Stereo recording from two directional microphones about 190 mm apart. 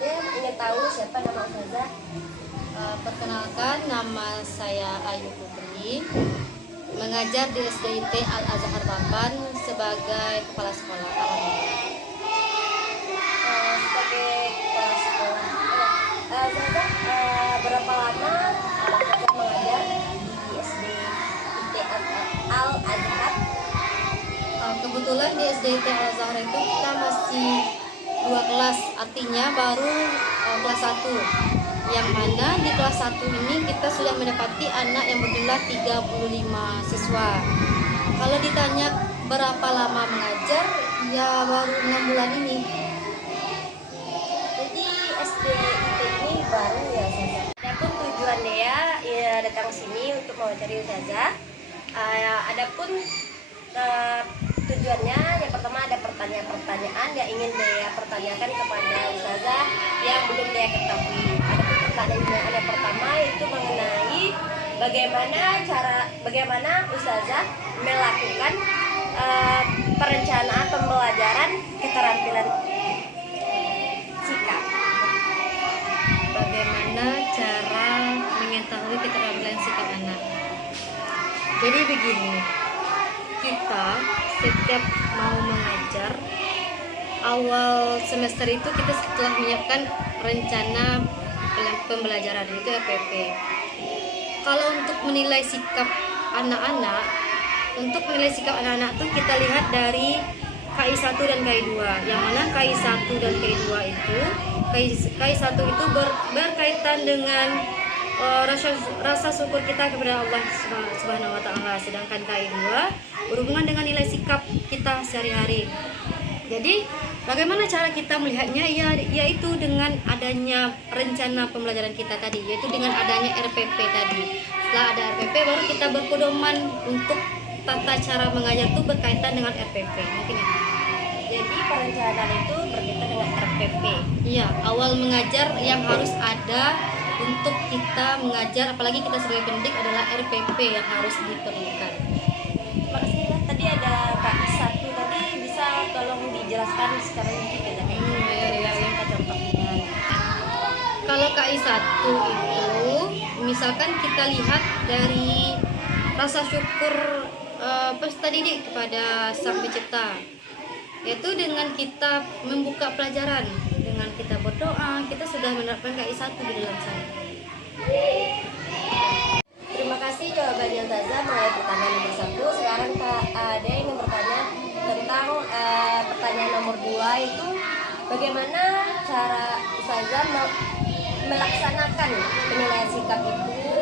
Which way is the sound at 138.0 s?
20° left (ahead or behind).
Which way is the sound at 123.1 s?
20° left (ahead or behind).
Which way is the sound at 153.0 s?
20° left (ahead or behind).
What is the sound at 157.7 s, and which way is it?
A woman's voice, 20° left (ahead or behind).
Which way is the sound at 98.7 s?
10° left (ahead or behind).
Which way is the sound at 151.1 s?
20° left (ahead or behind).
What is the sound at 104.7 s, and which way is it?
A woman's voice, 10° left (ahead or behind).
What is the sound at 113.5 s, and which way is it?
A woman's voice, 10° left (ahead or behind).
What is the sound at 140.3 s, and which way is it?
A woman's voice, 20° left (ahead or behind).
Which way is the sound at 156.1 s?
15° left (ahead or behind).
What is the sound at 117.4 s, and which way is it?
A woman's voice, 10° left (ahead or behind).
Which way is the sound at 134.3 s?
30° left (ahead or behind).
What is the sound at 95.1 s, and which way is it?
A woman's voice, 20° left (ahead or behind).